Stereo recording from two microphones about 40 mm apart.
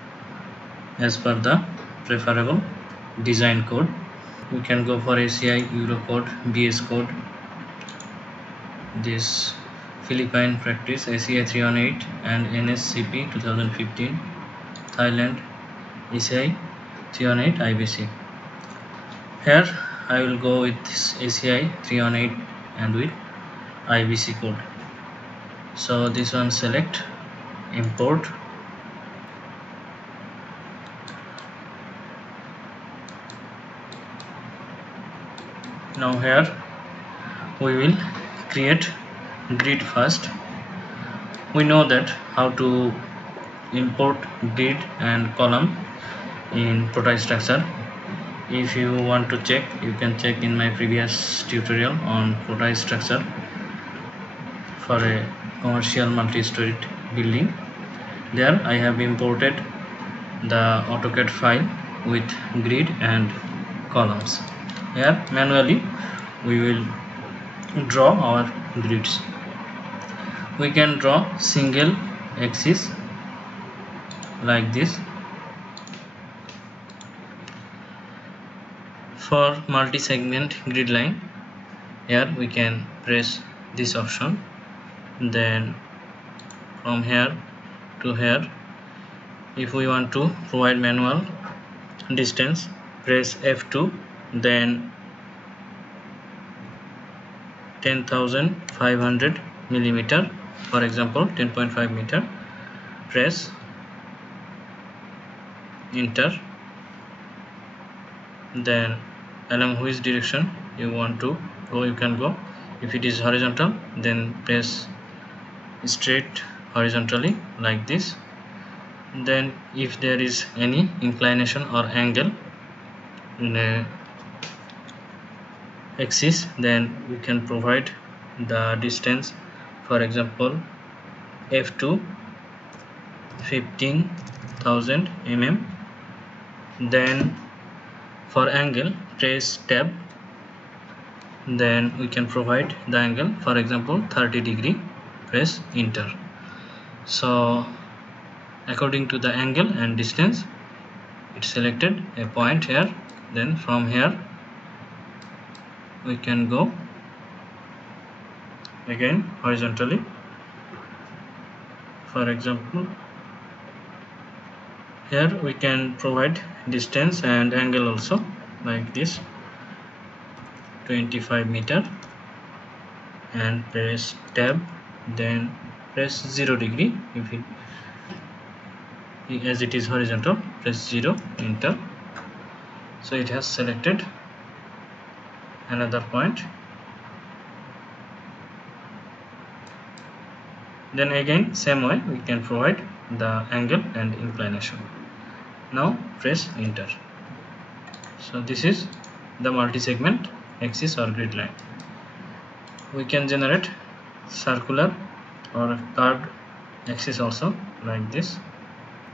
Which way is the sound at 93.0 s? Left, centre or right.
Centre.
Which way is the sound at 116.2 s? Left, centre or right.
Centre.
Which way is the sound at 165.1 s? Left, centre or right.
Centre.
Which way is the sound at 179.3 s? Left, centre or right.
Centre.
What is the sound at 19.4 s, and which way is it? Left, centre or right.
Speech, centre.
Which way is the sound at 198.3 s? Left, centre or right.
Centre.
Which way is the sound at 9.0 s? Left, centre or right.
Centre.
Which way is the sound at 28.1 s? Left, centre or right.
Centre.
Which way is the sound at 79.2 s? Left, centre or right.
Centre.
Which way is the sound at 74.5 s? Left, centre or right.
Right.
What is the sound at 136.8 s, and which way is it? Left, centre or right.
Speech, centre.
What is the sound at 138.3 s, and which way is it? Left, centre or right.
Speech, centre.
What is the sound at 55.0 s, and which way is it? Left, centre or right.
Speech, right.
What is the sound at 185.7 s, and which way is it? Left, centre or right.
Speech, centre.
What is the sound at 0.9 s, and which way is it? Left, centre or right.
Speech, right.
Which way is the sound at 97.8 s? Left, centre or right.
Centre.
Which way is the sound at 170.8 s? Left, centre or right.
Centre.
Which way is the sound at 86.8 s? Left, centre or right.
Centre.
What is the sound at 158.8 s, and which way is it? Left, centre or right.
Speech, centre.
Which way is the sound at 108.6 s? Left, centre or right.
Centre.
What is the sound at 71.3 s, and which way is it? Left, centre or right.
Speech, right.